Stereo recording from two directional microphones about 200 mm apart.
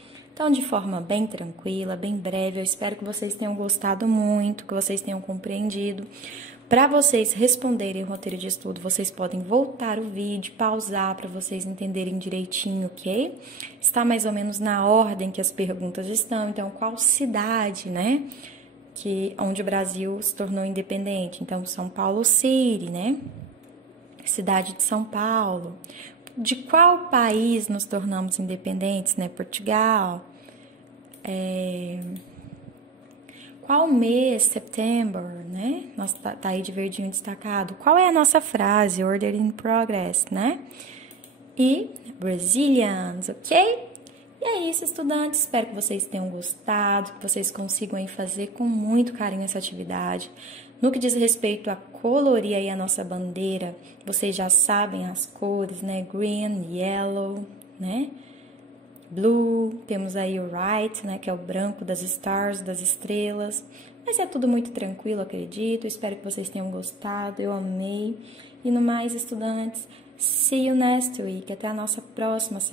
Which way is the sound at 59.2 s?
35° right (ahead or behind).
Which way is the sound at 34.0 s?
40° right (ahead or behind).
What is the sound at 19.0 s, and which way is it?
A woman's voice, 35° right (ahead or behind).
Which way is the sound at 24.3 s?
40° right (ahead or behind).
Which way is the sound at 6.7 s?
40° right (ahead or behind).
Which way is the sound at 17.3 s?
45° right (ahead or behind).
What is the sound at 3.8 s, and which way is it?
A woman's voice, 45° right (ahead or behind).